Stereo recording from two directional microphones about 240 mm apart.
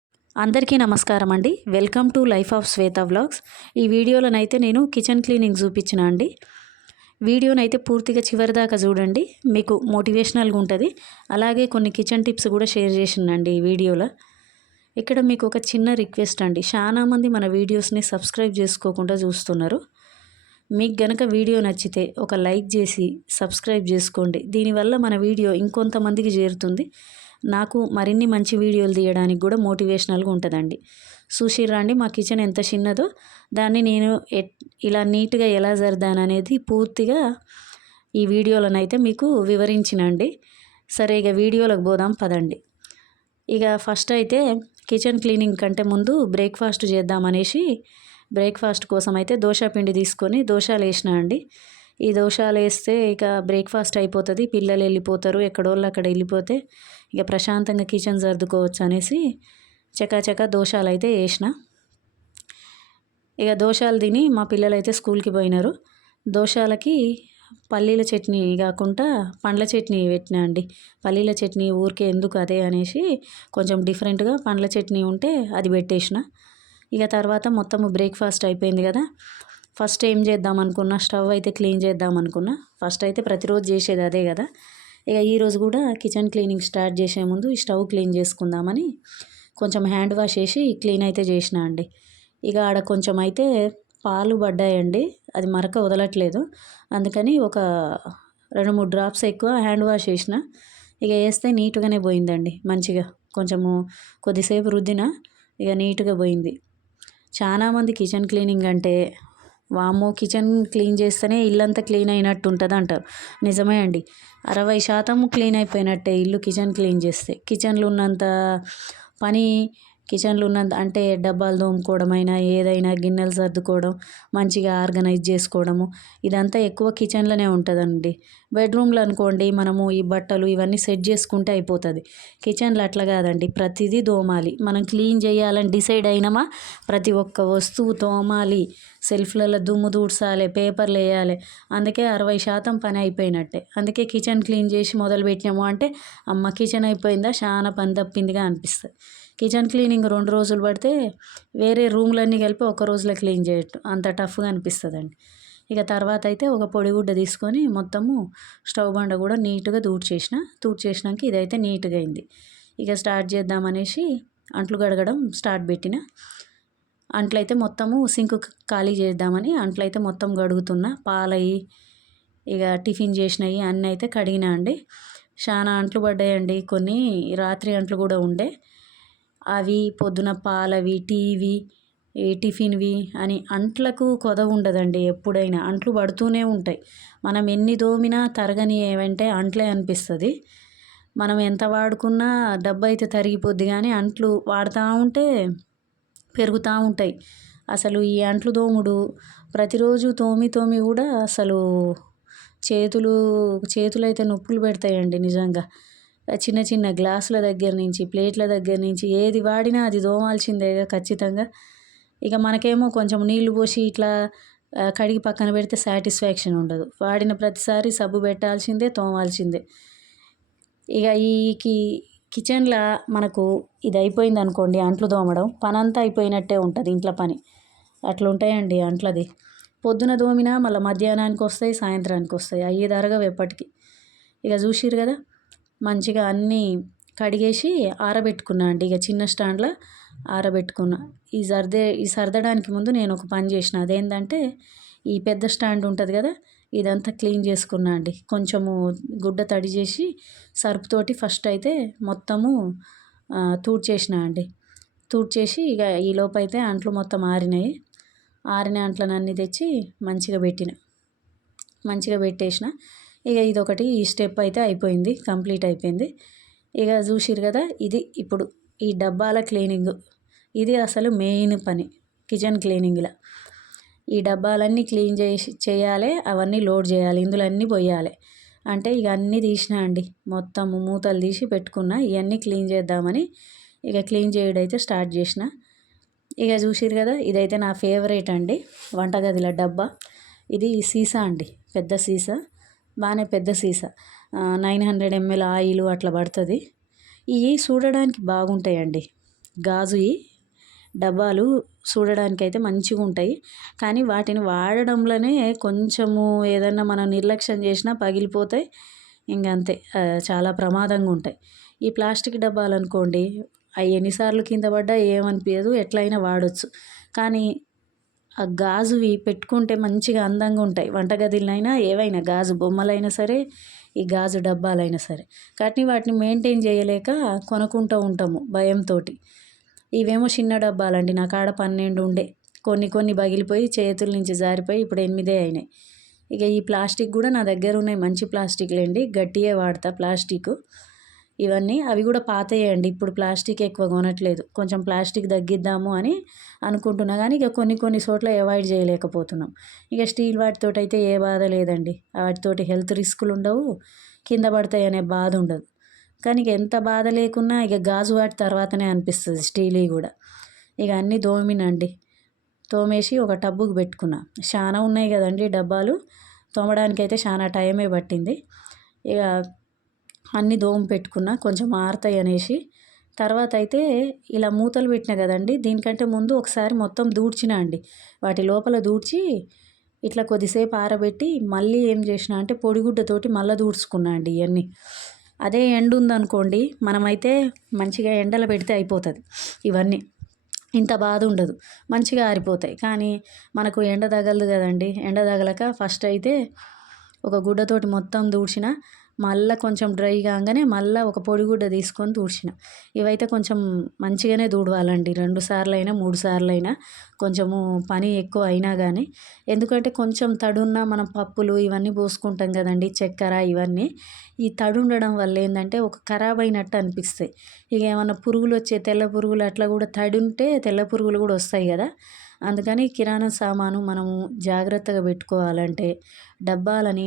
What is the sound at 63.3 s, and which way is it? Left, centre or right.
Speech, right.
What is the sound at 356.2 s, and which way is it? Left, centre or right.
Speech, right.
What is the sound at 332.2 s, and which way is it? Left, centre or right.
Speech, right.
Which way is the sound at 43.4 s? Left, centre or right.
Right.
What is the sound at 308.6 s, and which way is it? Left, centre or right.
A woman's voice, right.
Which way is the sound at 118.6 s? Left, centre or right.
Right.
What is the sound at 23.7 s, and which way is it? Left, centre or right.
Speech, right.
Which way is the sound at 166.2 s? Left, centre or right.
Right.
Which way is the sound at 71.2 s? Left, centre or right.
Right.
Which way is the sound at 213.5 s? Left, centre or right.
Right.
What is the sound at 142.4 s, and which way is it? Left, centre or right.
Speech, right.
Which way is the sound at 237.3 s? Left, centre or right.
Right.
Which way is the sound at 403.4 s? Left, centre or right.
Right.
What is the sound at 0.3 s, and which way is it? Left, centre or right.
Speech, right.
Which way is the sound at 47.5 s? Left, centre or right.
Right.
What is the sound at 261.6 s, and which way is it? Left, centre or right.
Speech, right.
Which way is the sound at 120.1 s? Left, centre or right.
Right.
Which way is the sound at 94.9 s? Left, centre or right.
Right.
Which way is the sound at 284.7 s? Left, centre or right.
Right.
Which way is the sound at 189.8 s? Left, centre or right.
Right.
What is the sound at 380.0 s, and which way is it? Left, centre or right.
Speech, right.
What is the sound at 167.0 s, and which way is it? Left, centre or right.
Speech, right.